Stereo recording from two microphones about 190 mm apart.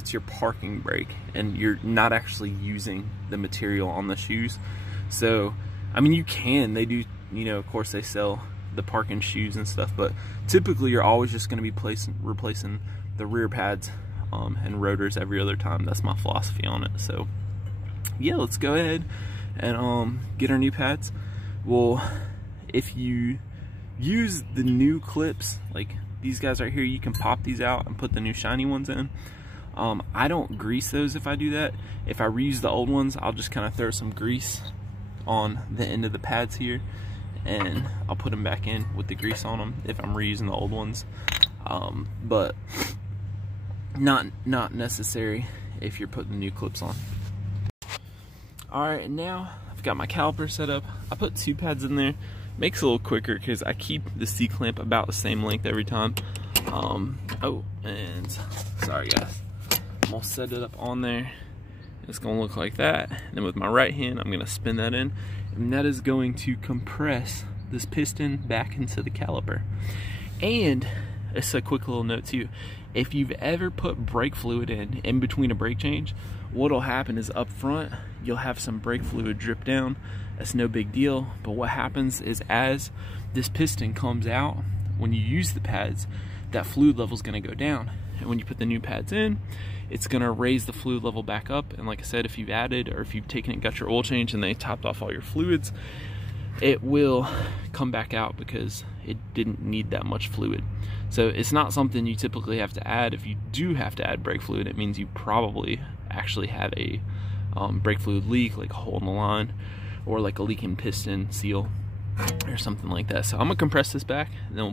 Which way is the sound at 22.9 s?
10° right (ahead or behind).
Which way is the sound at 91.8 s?
Centre (ahead or behind).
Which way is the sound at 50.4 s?
25° right (ahead or behind).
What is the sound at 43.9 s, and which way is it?
Speech, 15° right (ahead or behind).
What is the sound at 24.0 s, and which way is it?
Speech, 10° right (ahead or behind).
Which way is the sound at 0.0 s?
15° right (ahead or behind).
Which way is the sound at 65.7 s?
Centre (ahead or behind).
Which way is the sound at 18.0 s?
10° right (ahead or behind).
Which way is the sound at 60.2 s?
10° left (ahead or behind).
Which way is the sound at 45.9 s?
10° right (ahead or behind).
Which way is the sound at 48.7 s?
15° right (ahead or behind).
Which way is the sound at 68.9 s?
5° right (ahead or behind).